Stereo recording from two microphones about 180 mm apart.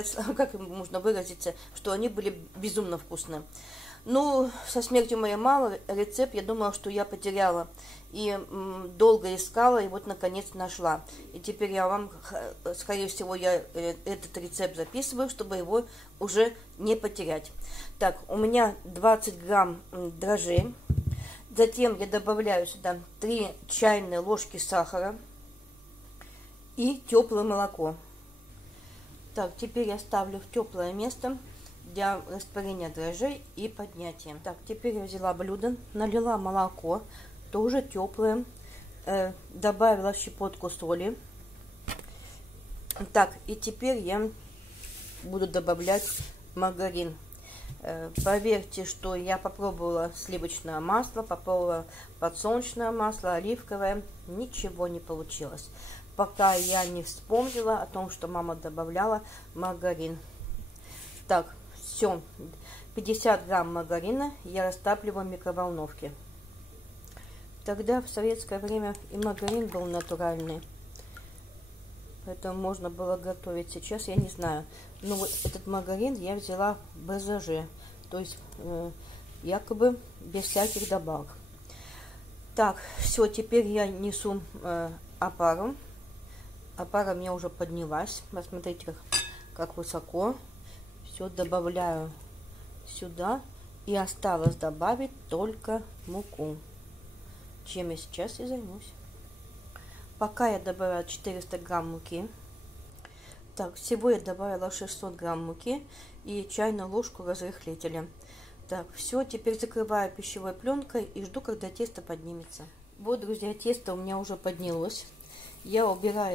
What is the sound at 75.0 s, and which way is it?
Speech, 30° left (ahead or behind).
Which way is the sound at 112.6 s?
10° left (ahead or behind).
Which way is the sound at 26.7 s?
10° left (ahead or behind).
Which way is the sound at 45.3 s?
25° left (ahead or behind).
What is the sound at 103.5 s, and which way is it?
Speech, centre (ahead or behind).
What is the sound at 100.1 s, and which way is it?
Speech, centre (ahead or behind).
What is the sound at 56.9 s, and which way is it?
Speech, 15° left (ahead or behind).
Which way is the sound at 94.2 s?
Centre (ahead or behind).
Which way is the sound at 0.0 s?
Centre (ahead or behind).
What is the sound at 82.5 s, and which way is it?
Speech, 5° left (ahead or behind).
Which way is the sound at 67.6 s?
Centre (ahead or behind).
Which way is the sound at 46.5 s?
15° left (ahead or behind).